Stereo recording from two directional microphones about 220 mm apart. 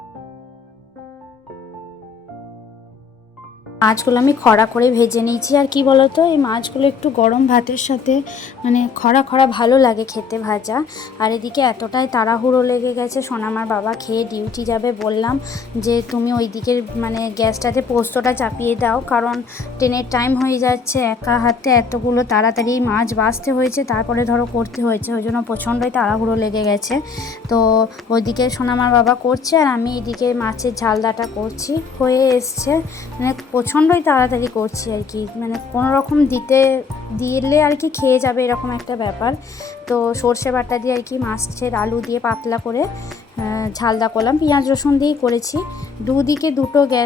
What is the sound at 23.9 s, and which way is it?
Speech, 10° left (ahead or behind).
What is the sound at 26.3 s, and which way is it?
Speech, 15° left (ahead or behind).